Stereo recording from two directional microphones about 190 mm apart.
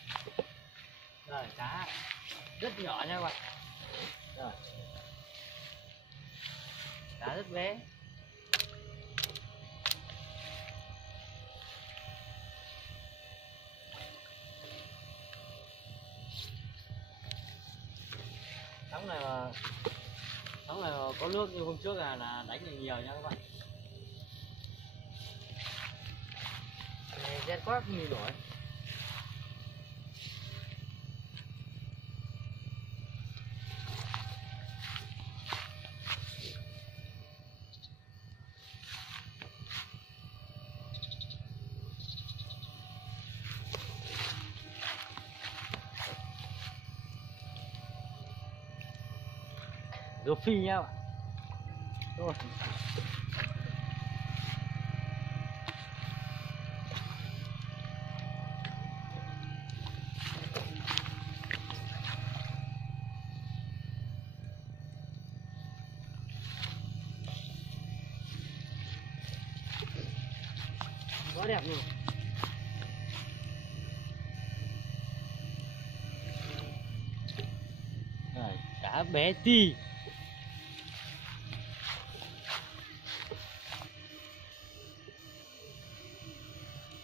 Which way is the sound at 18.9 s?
Centre (ahead or behind).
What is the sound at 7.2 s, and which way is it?
Speech, 5° left (ahead or behind).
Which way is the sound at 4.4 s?
25° left (ahead or behind).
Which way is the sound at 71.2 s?
45° left (ahead or behind).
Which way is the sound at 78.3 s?
35° left (ahead or behind).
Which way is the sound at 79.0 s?
35° left (ahead or behind).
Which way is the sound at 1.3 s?
5° left (ahead or behind).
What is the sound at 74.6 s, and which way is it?
Music, 35° left (ahead or behind).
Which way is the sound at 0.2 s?
Centre (ahead or behind).